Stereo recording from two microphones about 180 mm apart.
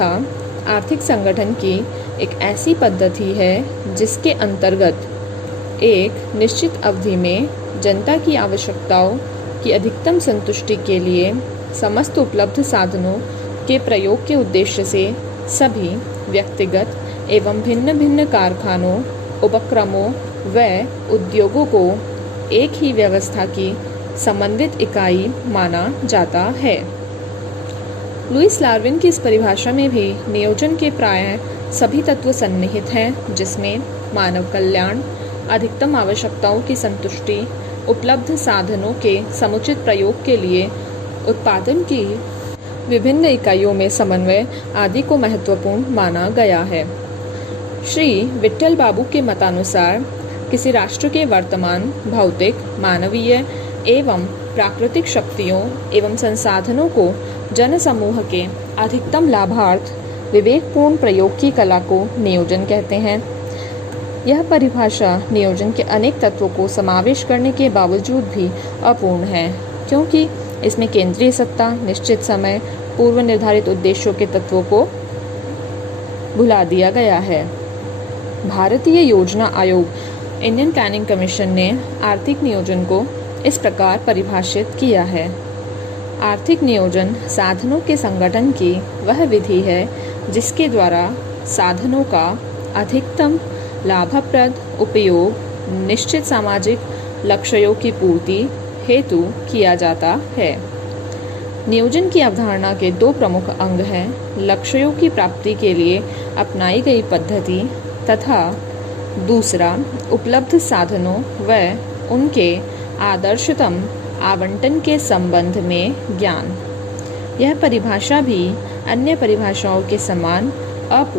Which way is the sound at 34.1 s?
35° left (ahead or behind).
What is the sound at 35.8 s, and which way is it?
A woman's voice, 80° left.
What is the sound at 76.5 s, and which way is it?
A woman's voice, 25° left (ahead or behind).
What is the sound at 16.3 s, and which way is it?
A woman's voice, 30° left (ahead or behind).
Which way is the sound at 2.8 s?
30° left (ahead or behind).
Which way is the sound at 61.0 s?
25° left (ahead or behind).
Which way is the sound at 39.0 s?
35° left (ahead or behind).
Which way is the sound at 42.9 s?
30° left (ahead or behind).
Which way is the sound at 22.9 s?
30° left (ahead or behind).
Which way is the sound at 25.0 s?
35° left (ahead or behind).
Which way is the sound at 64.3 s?
25° left (ahead or behind).